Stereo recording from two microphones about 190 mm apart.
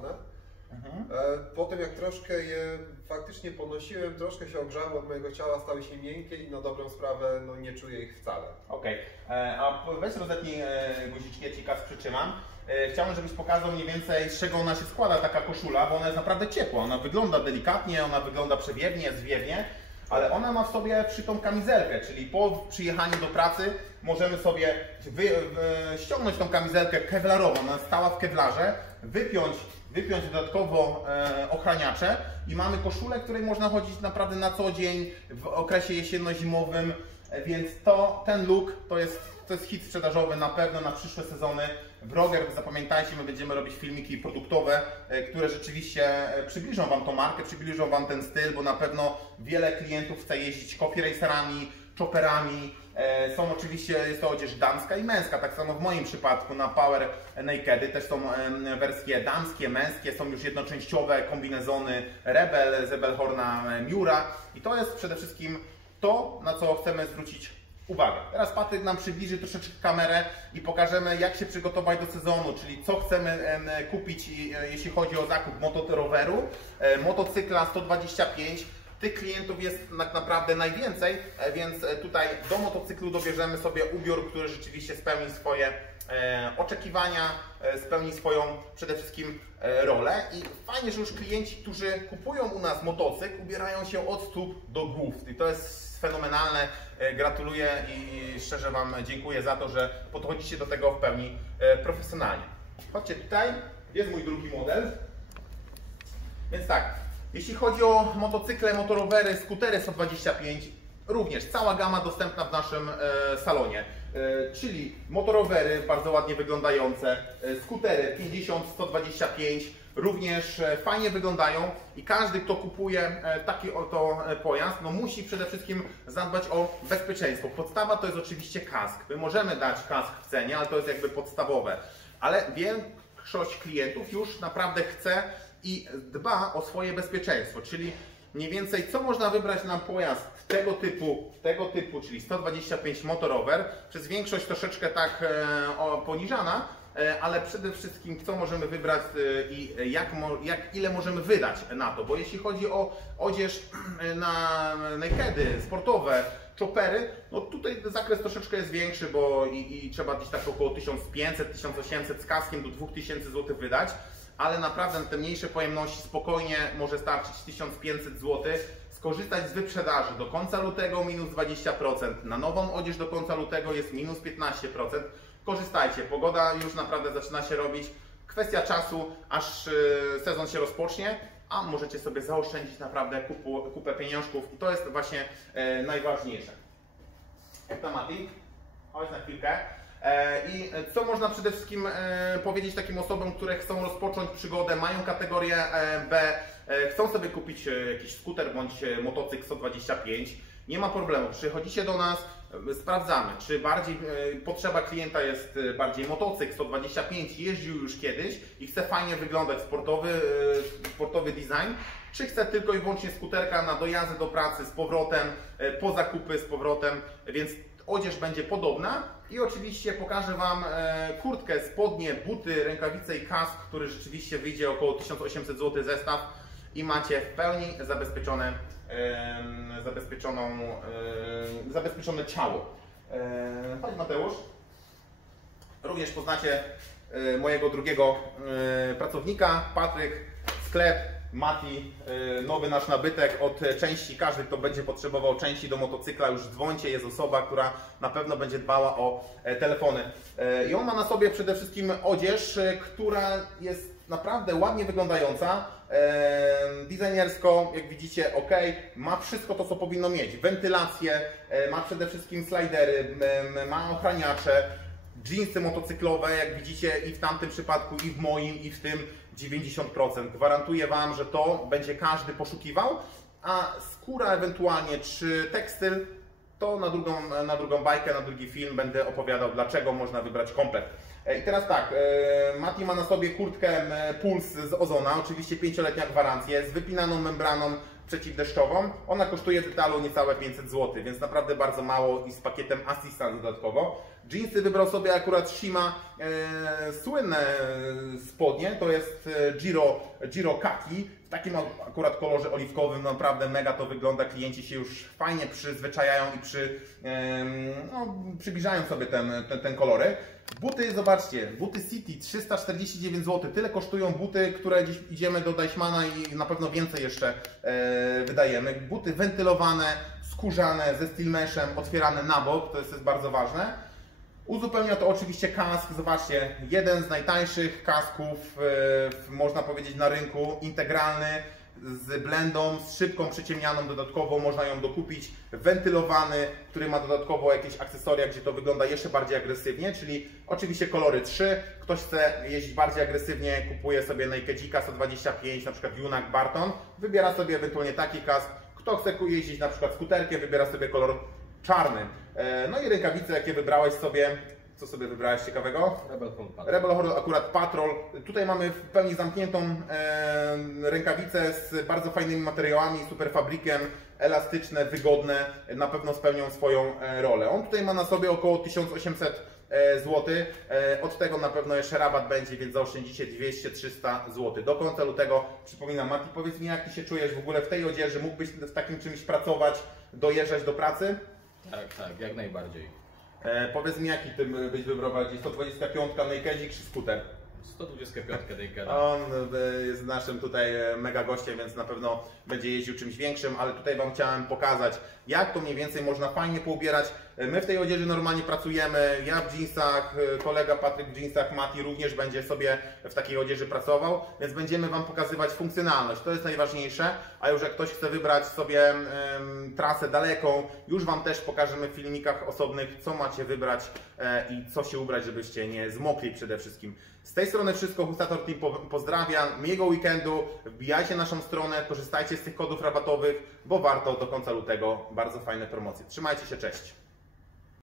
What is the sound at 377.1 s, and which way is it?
Speech, 10° right (ahead or behind).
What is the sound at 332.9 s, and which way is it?
Speech, 15° right (ahead or behind).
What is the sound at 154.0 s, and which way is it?
A man's voice, 5° left (ahead or behind).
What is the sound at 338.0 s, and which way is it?
Speech, 15° right (ahead or behind).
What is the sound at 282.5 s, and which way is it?
Speech, 10° right (ahead or behind).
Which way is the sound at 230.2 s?
10° left (ahead or behind).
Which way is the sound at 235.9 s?
15° left (ahead or behind).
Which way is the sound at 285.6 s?
15° right (ahead or behind).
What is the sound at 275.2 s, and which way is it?
Speech, 15° right (ahead or behind).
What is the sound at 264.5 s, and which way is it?
Speech, 15° right (ahead or behind).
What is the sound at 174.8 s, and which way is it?
A man's voice, 5° left (ahead or behind).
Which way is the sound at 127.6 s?
Centre (ahead or behind).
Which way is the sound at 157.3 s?
5° left (ahead or behind).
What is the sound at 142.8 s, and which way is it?
A man's voice, 5° left (ahead or behind).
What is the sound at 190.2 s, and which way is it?
A man's voice, 10° left (ahead or behind).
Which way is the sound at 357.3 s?
15° right (ahead or behind).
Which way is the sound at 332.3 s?
15° right (ahead or behind).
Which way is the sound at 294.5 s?
10° right (ahead or behind).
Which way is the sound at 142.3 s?
5° left (ahead or behind).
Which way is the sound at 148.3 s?
5° left (ahead or behind).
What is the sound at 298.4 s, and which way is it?
Speech, 10° right (ahead or behind).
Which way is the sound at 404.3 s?
15° right (ahead or behind).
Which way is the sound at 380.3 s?
15° right (ahead or behind).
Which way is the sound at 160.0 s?
5° left (ahead or behind).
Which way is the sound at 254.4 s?
10° right (ahead or behind).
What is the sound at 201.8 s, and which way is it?
Speech, 5° left (ahead or behind).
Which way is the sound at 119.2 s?
10° left (ahead or behind).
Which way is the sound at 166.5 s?
5° left (ahead or behind).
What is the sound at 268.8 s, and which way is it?
Speech, 10° right (ahead or behind).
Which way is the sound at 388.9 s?
15° right (ahead or behind).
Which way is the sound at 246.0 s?
15° right (ahead or behind).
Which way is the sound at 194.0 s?
10° left (ahead or behind).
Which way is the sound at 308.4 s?
15° right (ahead or behind).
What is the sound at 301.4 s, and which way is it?
Speech, 15° right (ahead or behind).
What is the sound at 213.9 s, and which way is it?
Speech, 10° left (ahead or behind).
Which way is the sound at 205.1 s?
5° left (ahead or behind).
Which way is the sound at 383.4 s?
15° right (ahead or behind).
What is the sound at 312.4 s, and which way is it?
Speech, 20° right (ahead or behind).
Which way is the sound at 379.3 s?
10° right (ahead or behind).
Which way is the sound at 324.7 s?
15° right (ahead or behind).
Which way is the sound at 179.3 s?
Centre (ahead or behind).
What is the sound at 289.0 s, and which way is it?
Speech, 15° right (ahead or behind).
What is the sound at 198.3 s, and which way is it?
A man's voice, 10° left (ahead or behind).